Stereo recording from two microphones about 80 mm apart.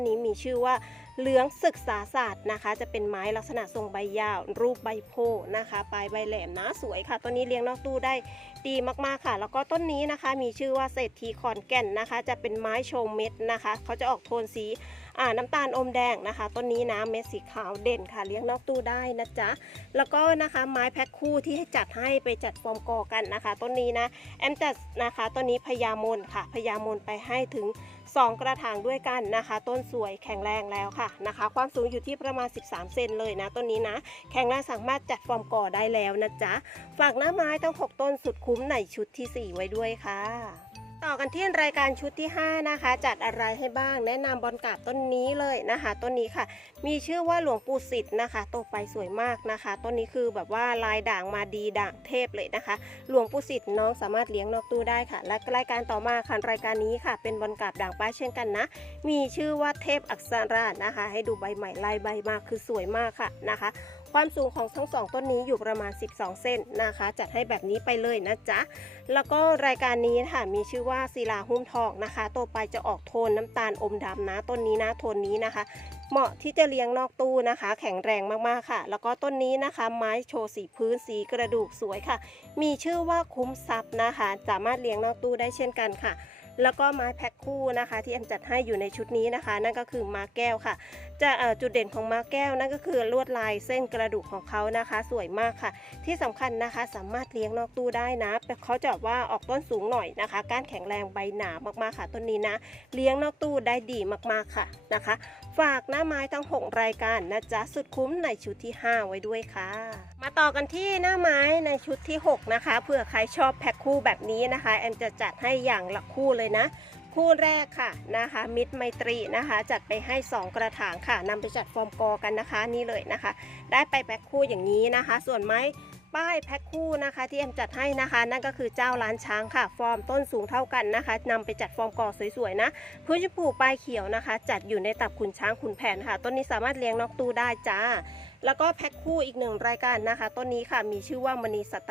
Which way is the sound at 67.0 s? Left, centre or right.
Left.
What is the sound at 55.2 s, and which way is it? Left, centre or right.
Speech, left.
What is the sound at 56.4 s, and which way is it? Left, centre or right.
Speech, left.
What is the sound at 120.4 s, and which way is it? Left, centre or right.
Speech, centre.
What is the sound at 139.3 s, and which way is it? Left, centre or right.
Speech, right.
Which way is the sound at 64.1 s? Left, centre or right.
Left.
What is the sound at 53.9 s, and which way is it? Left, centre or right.
Speech, left.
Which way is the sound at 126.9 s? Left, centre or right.
Centre.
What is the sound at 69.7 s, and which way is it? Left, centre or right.
Speech, centre.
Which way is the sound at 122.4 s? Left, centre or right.
Centre.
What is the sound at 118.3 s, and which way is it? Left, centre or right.
A woman's voice, left.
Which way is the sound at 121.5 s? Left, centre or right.
Left.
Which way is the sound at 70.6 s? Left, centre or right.
Centre.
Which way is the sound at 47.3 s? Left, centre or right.
Centre.